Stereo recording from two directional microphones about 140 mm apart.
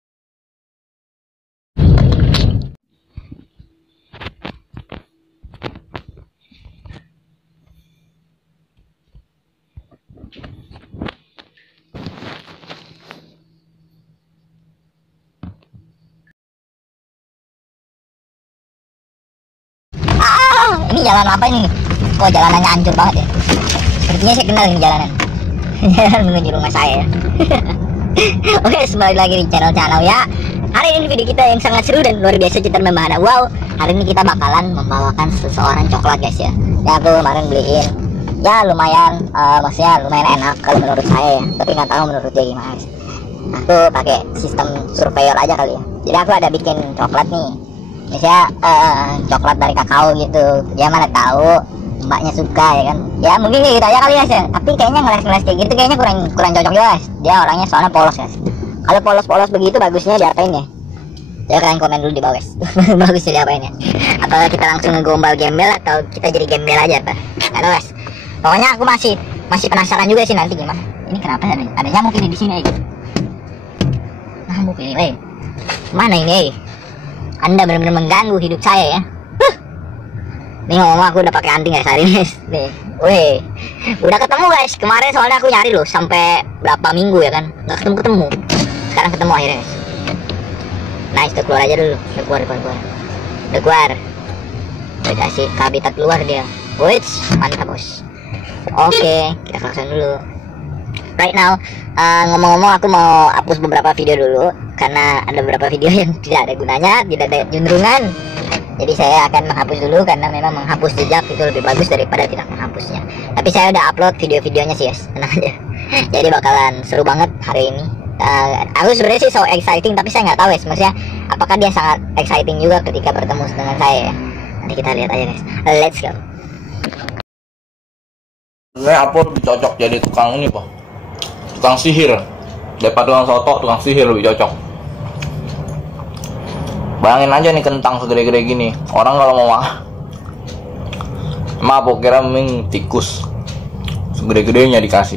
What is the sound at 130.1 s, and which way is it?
A man's voice, centre (ahead or behind).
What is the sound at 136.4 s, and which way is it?
A man's voice, centre (ahead or behind).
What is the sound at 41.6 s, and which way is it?
Speech, 15° left (ahead or behind).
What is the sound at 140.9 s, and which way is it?
Biting, centre (ahead or behind).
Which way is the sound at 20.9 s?
5° right (ahead or behind).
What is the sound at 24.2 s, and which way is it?
A woman's voice, 15° right (ahead or behind).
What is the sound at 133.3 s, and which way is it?
A man's voice, 15° right (ahead or behind).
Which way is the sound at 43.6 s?
15° left (ahead or behind).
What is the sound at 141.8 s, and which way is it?
A man's voice, 5° right (ahead or behind).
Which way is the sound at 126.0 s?
10° left (ahead or behind).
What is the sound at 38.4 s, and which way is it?
Speech, 15° left (ahead or behind).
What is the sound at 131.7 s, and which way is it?
A man's voice, centre (ahead or behind).